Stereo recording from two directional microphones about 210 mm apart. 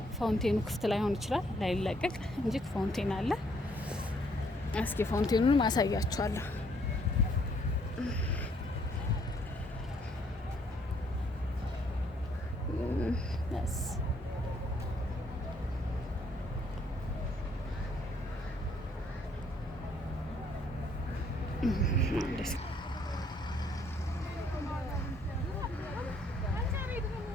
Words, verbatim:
ፋውንቴኑ ክፍት ላይሆን ይችላል ላይለቀቅ እንጂ ፋውንቴን አለ። እስኪ ፋውንቴኑን ማሳያችኋለሁ። yes mm-hmm.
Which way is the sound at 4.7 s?
10° left (ahead or behind).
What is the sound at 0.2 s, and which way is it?
A woman's voice, centre (ahead or behind).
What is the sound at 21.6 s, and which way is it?
Speech, centre (ahead or behind).